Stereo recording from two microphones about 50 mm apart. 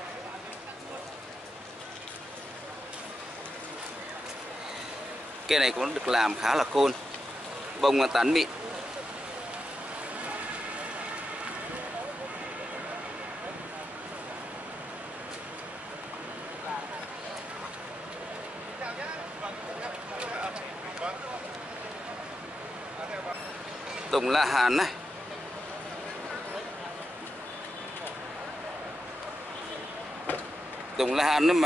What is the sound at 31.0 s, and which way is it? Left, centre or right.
A man's voice, centre.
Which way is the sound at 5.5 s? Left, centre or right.
Centre.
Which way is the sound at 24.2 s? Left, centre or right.
Centre.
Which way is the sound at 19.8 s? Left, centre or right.
Right.